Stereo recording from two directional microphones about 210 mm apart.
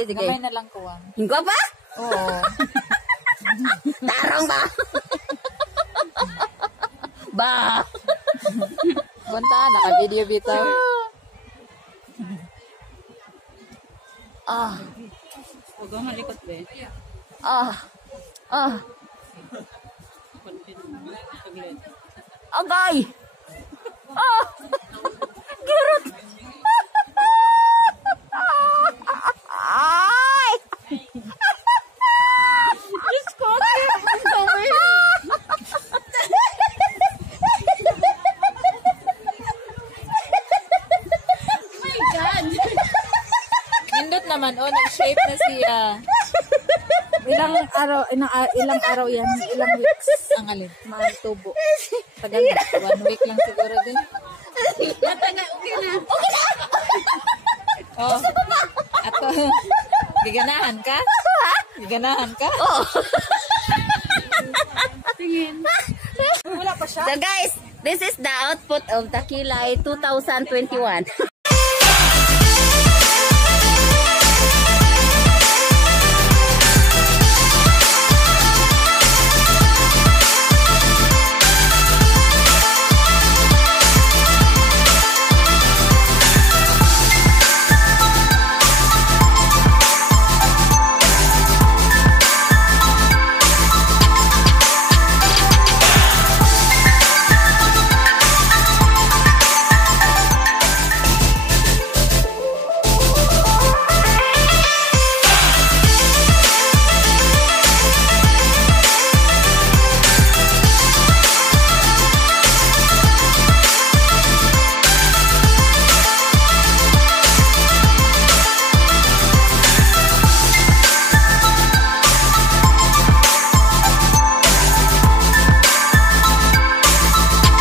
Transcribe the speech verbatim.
Sige. Gamay na lang ko. Hinggo pa? Oo. Tarong ba? Ba? Bunta, naka-video bito. Ah. Huwag ang malikot ba eh. Ah. Ah. Agay! Ah! Girot! Ay! Diyos ko! Sorry! My God! Nindot naman, oh, nag-shape na siya. Ilang araw, ilang, ilang araw yan, ilang weeks. Ang alin, mahal tubo. Tagal na, one week lang siguro din. Matagal, okay na. Okay na! Oh, ato, giganahan ka? Giganahan ka? Oo. Tingin. Wala pa siya. So guys, this is the output of Takilay two thousand twenty-one.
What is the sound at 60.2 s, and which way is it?
A woman's voice, 30° left (ahead or behind).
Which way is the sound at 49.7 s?
5° right (ahead or behind).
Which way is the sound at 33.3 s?
35° right (ahead or behind).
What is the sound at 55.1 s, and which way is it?
Speech, 50° right (ahead or behind).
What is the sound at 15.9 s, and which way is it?
Speech, 30° right (ahead or behind).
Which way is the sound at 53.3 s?
15° right (ahead or behind).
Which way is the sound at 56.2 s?
25° right (ahead or behind).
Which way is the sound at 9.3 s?
20° left (ahead or behind).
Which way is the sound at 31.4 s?
10° right (ahead or behind).